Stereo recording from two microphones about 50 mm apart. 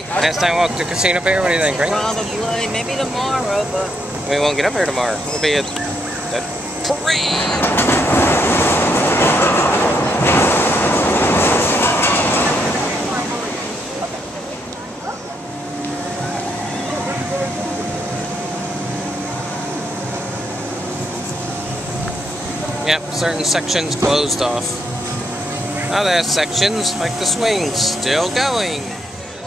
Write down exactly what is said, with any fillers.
Last time I walked to Casino Pier, what do you think, right? Probably, maybe tomorrow, but... We won't get up here tomorrow. We'll be at the parade! Yep, certain sections closed off. Other sections, like the swings, still going.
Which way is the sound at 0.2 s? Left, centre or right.
Centre.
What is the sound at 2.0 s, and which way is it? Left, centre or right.
Speech, centre.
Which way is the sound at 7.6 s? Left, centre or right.
Left.